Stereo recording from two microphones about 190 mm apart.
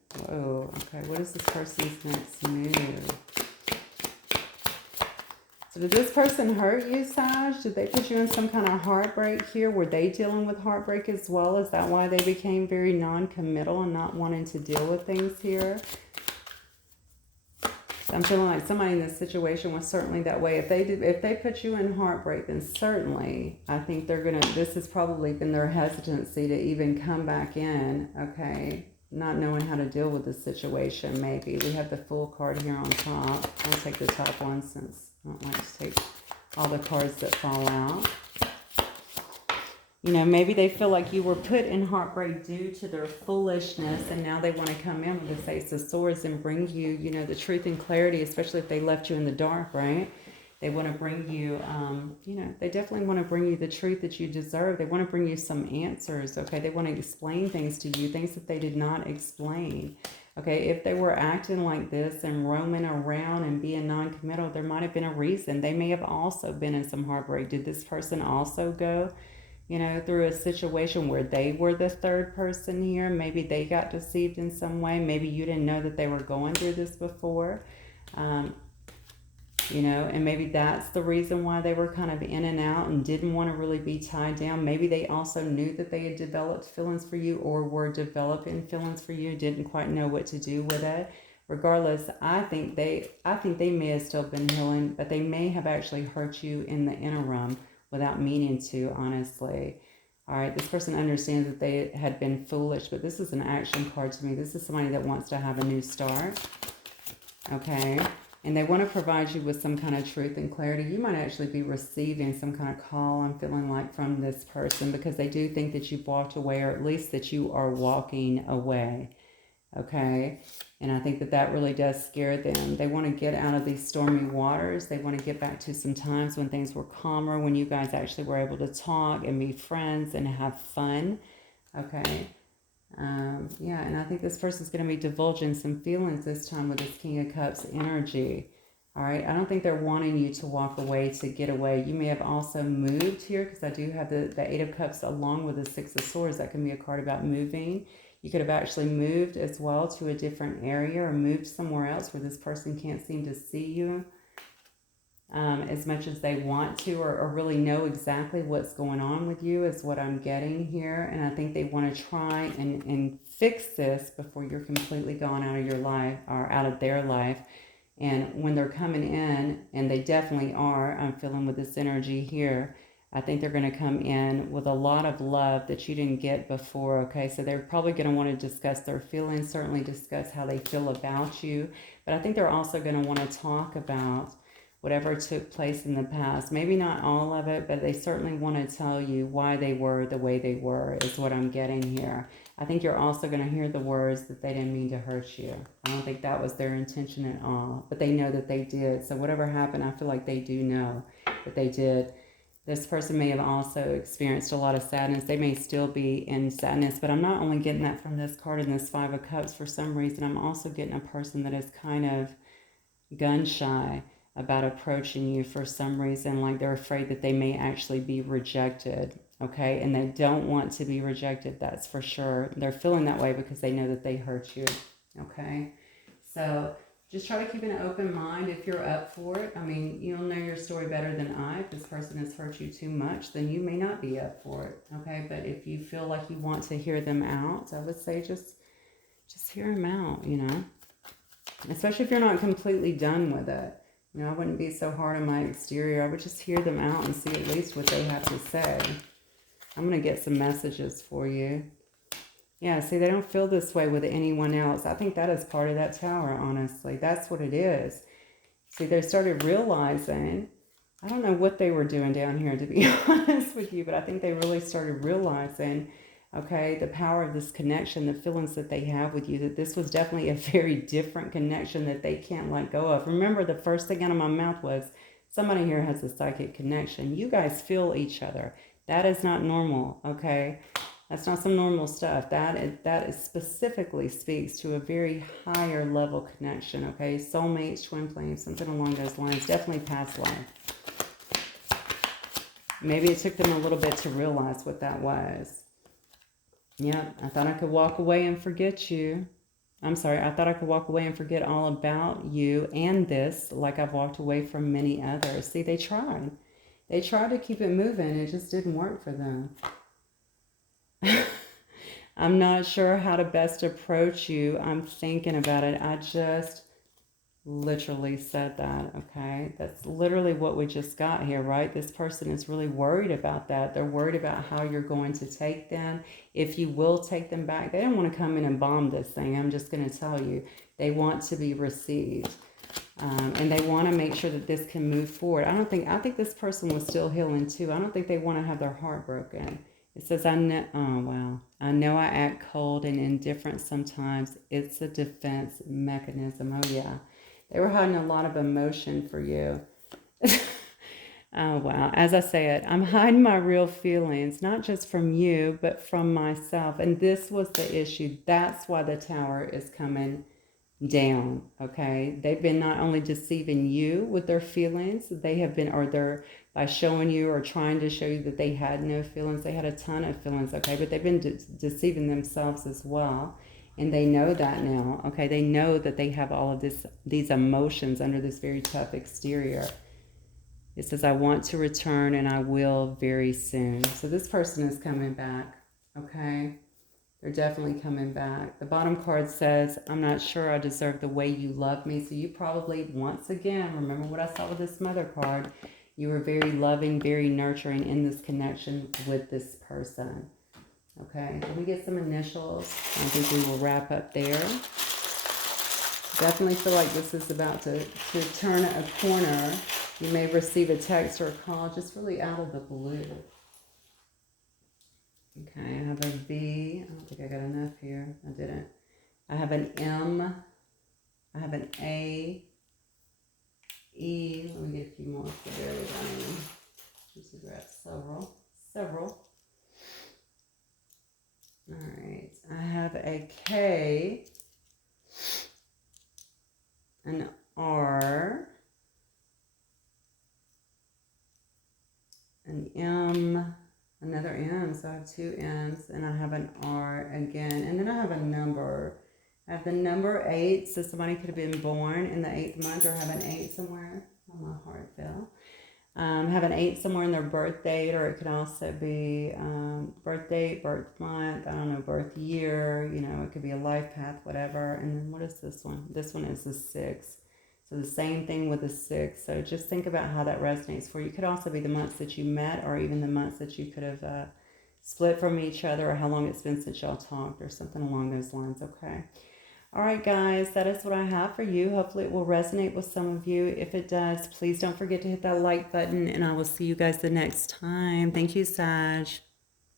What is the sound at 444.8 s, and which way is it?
Speech, 55° left (ahead or behind).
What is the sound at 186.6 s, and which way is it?
Speech, 45° left (ahead or behind).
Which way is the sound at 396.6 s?
45° left (ahead or behind).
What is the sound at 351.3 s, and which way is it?
Speech, 50° left (ahead or behind).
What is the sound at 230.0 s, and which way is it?
Speech, 45° left (ahead or behind).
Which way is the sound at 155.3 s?
40° left (ahead or behind).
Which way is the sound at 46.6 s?
50° left (ahead or behind).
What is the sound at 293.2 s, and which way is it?
Speech, 45° left (ahead or behind).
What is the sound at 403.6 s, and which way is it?
Speech, 55° left (ahead or behind).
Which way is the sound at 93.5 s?
45° left (ahead or behind).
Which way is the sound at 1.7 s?
25° left (ahead or behind).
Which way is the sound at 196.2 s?
40° left (ahead or behind).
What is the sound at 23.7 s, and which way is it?
Speech, 40° left (ahead or behind).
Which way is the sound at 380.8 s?
50° left (ahead or behind).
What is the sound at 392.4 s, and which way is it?
Speech, 40° left (ahead or behind).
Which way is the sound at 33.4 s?
25° left (ahead or behind).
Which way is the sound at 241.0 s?
25° left (ahead or behind).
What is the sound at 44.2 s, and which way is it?
Speech, 55° left (ahead or behind).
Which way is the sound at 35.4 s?
20° left (ahead or behind).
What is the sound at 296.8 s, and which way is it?
Speech, 55° left (ahead or behind).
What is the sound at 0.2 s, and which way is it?
Shuffling cards, 40° left (ahead or behind).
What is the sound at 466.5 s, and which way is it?
A woman's voice, 40° left (ahead or behind).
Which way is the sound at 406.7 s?
60° left (ahead or behind).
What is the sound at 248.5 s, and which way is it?
Speech, 45° left (ahead or behind).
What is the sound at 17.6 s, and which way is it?
Chopping, 25° left (ahead or behind).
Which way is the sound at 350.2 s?
50° left (ahead or behind).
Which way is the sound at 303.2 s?
50° left (ahead or behind).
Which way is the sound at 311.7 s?
50° left (ahead or behind).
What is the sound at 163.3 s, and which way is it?
Speech, 45° left (ahead or behind).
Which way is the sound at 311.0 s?
50° left (ahead or behind).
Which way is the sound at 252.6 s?
50° left (ahead or behind).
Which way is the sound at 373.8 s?
50° left (ahead or behind).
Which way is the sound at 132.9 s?
45° left (ahead or behind).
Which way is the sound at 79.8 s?
40° left (ahead or behind).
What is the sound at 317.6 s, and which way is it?
Speech, 55° left (ahead or behind).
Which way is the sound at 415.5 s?
55° left (ahead or behind).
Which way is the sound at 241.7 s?
45° left (ahead or behind).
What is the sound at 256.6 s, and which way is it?
Speech, 45° left (ahead or behind).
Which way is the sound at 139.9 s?
45° left (ahead or behind).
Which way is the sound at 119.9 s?
50° left (ahead or behind).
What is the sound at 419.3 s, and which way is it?
Speech, 55° left (ahead or behind).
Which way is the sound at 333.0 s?
45° left (ahead or behind).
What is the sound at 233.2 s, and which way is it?
Speech, 50° left (ahead or behind).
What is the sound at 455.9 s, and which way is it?
Speech, 50° left (ahead or behind).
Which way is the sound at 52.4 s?
50° left (ahead or behind).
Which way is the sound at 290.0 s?
25° left (ahead or behind).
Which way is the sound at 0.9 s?
45° left (ahead or behind).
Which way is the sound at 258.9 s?
45° left (ahead or behind).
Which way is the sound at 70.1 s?
40° left (ahead or behind).